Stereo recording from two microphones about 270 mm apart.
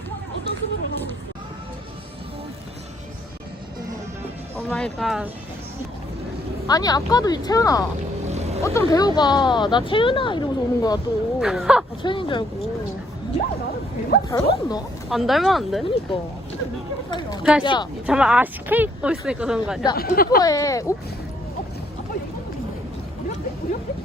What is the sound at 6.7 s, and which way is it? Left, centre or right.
Speech, centre.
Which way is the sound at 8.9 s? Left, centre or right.
Centre.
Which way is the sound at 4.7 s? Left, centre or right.
Centre.